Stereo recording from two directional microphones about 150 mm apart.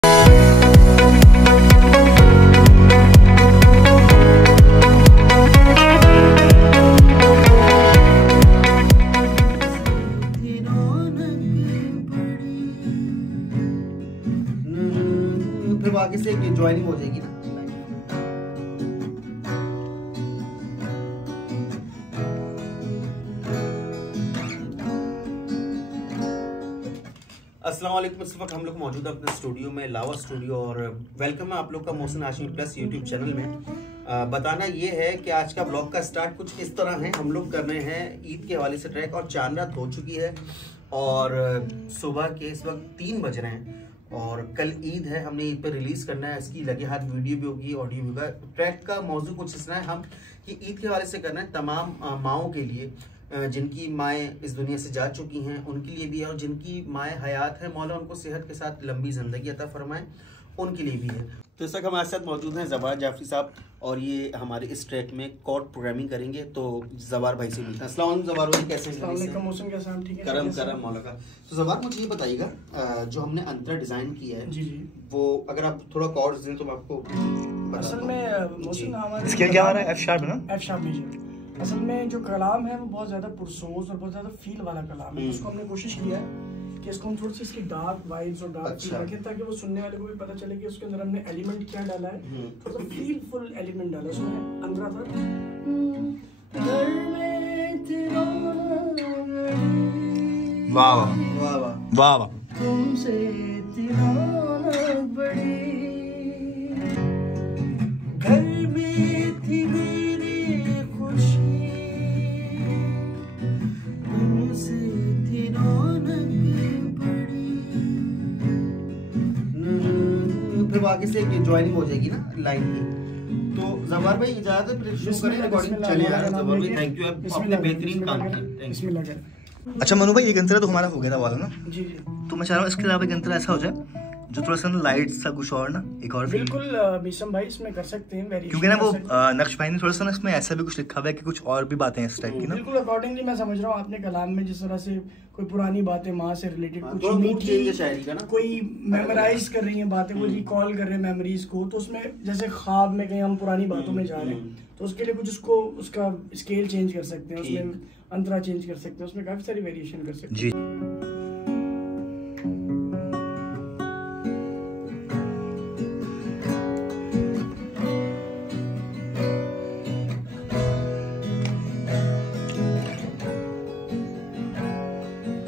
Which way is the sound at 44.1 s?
20° left (ahead or behind).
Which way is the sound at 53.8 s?
15° left (ahead or behind).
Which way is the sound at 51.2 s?
15° left (ahead or behind).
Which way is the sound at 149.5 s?
90° left.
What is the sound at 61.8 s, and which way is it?
A man's voice, centre (ahead or behind).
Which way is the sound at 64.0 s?
Centre (ahead or behind).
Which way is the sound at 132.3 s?
5° left (ahead or behind).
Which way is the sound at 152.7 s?
15° left (ahead or behind).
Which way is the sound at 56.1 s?
15° left (ahead or behind).